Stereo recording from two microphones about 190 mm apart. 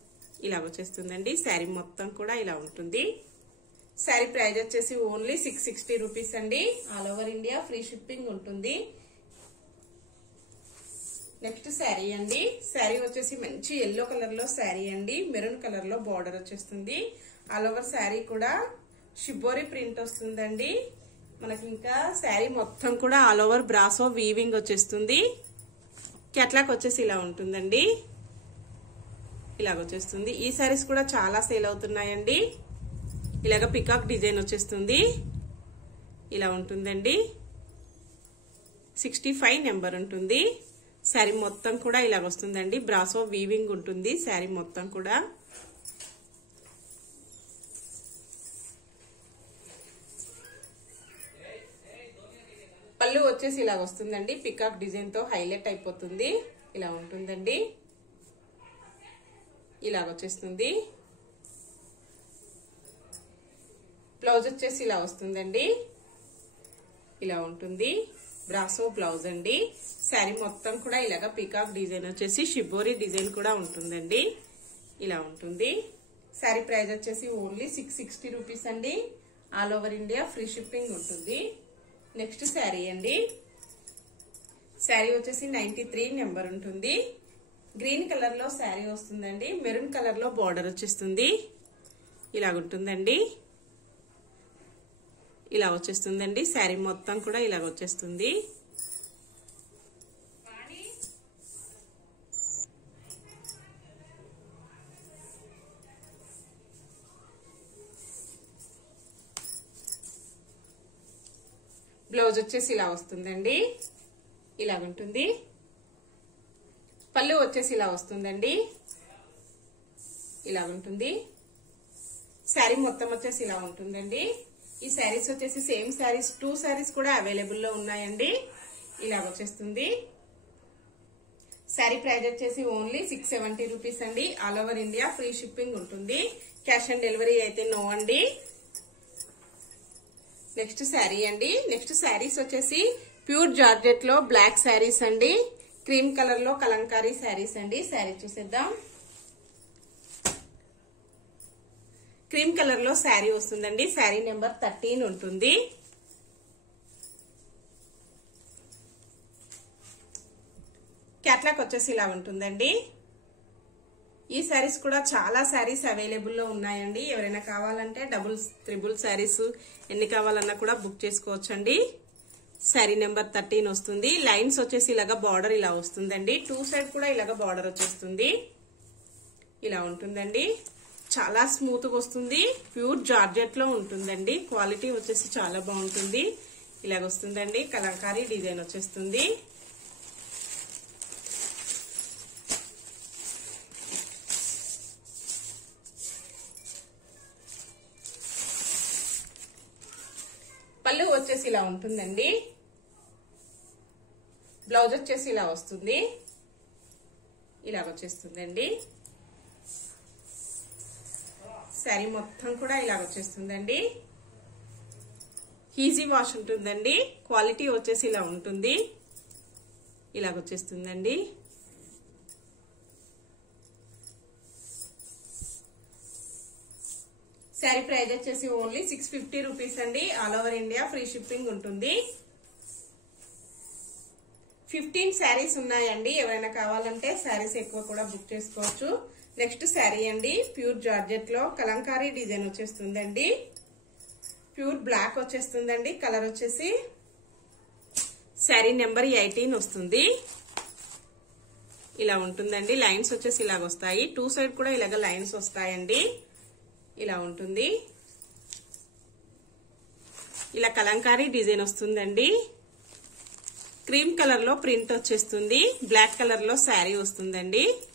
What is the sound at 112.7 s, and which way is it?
A woman's voice, 55° right (ahead or behind).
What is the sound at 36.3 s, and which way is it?
A woman's voice, 50° right (ahead or behind).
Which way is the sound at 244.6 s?
55° right (ahead or behind).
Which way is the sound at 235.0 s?
50° right (ahead or behind).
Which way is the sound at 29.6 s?
45° right (ahead or behind).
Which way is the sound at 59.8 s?
50° right (ahead or behind).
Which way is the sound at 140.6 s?
50° right (ahead or behind).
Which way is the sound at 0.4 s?
50° right (ahead or behind).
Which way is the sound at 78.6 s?
55° right (ahead or behind).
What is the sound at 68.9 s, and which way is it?
A woman's voice, 45° right (ahead or behind).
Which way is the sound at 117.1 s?
50° right (ahead or behind).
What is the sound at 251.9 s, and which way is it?
A woman's voice, 50° right (ahead or behind).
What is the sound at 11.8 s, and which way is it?
A woman's voice, 55° right (ahead or behind).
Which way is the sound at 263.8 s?
50° right (ahead or behind).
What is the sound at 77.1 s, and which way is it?
A woman's voice, 55° right (ahead or behind).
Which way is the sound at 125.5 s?
40° right (ahead or behind).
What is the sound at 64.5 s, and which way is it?
A woman's voice, 55° right (ahead or behind).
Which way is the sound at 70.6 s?
50° right (ahead or behind).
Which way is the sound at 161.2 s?
35° right (ahead or behind).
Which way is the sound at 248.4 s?
50° right (ahead or behind).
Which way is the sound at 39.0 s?
50° right (ahead or behind).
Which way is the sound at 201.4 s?
50° right (ahead or behind).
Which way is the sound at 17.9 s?
60° right (ahead or behind).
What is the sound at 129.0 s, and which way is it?
A woman's voice, 50° right (ahead or behind).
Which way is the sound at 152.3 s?
45° right (ahead or behind).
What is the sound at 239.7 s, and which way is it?
A woman's voice, 45° right (ahead or behind).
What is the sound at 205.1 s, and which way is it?
A woman's voice, 60° right (ahead or behind).